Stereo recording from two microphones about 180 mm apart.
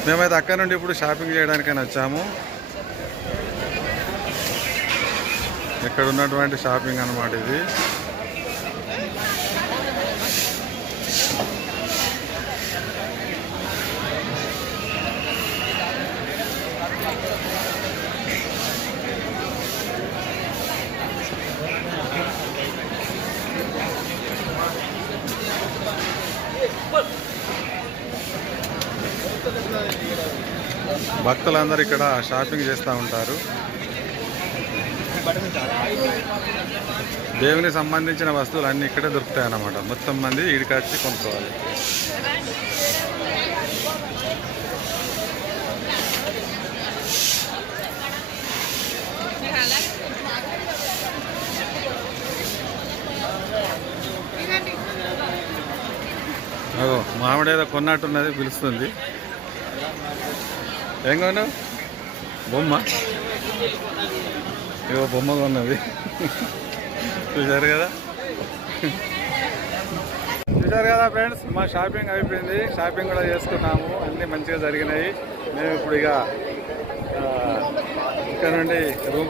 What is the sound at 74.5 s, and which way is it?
Speech, 5° right (ahead or behind).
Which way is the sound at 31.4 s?
5° right (ahead or behind).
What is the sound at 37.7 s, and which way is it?
Speech, 15° right (ahead or behind).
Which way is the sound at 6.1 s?
15° right (ahead or behind).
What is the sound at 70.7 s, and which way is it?
Speech, 10° right (ahead or behind).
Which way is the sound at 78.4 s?
5° right (ahead or behind).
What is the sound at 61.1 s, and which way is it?
Speech, 5° right (ahead or behind).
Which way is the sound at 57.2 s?
10° right (ahead or behind).